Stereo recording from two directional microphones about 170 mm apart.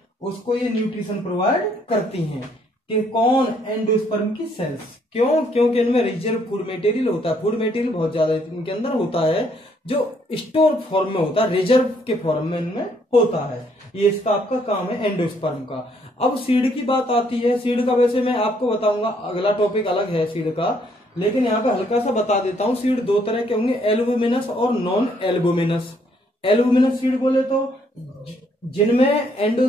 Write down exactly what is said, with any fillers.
उसको ये nutrition provide करती हैं। कि कौन? एंडोस्पर्म की सेल्स। क्यों? क्योंकि इनमें रिजर्व फूड मटेरियल होता है। फूड मटेरियल बहुत ज्यादा इनके अंदर होता है जो स्टोर फॉर्म में होता है, रिजर्व के फॉर्म में इनमें होता है। ये इसका आपका काम है एंडोस्पर्म का। अब सीड की बात आती है। सीड का वैसे मैं आपको बताऊंगा, अगला टॉपिक अलग है सीड का, लेकिन यहाँ पे हल्का सा बता देता हूँ। सीड दो तरह के होंगे, एल्बुमिनस और नॉन एल्बुमिनस। एल्बुमिनस सीड बोले तो जिनमें एंडो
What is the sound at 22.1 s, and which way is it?
A man's voice, 40° left (ahead or behind).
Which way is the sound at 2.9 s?
30° left (ahead or behind).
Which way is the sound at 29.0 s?
35° left (ahead or behind).